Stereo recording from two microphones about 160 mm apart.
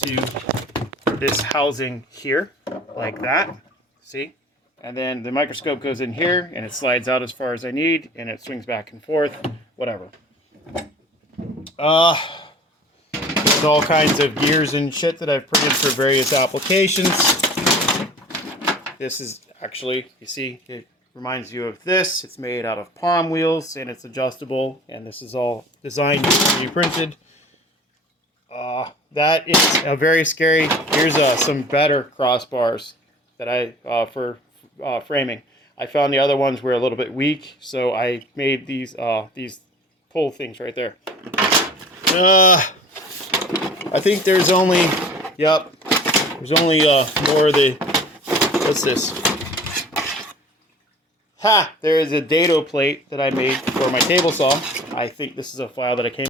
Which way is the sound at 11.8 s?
30° left (ahead or behind).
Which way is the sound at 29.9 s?
55° left (ahead or behind).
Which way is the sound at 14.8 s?
30° left (ahead or behind).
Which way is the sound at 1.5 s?
25° left (ahead or behind).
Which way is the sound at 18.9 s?
45° left (ahead or behind).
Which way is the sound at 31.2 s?
50° left (ahead or behind).